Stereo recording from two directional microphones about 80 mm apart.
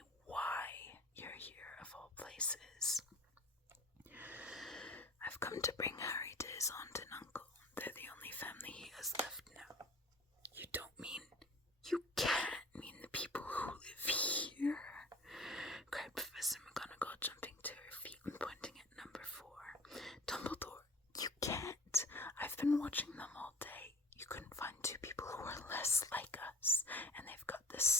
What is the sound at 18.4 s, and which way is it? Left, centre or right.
Whispering, centre.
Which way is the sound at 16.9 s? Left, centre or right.
Left.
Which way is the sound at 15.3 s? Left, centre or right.
Centre.